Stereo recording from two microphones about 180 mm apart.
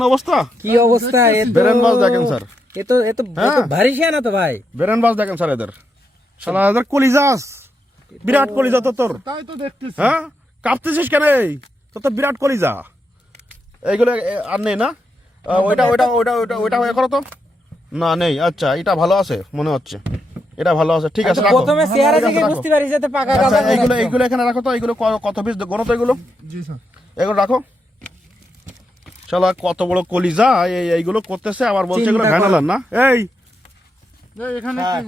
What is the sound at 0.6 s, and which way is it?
Speech, 15° right (ahead or behind).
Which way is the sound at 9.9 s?
5° right (ahead or behind).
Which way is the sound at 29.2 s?
Centre (ahead or behind).